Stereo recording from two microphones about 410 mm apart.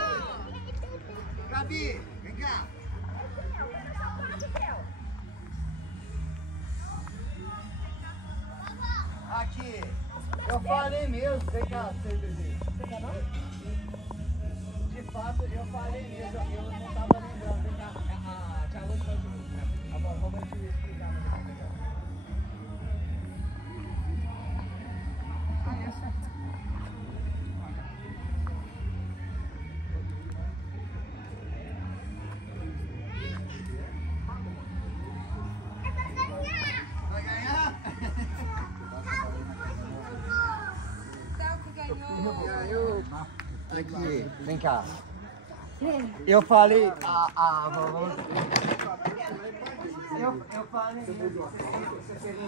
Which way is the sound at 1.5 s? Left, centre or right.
Left.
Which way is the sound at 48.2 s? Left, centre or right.
Centre.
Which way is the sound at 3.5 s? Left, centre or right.
Left.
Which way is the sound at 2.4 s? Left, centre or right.
Left.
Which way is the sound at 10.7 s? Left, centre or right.
Centre.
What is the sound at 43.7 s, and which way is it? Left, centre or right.
Speech, right.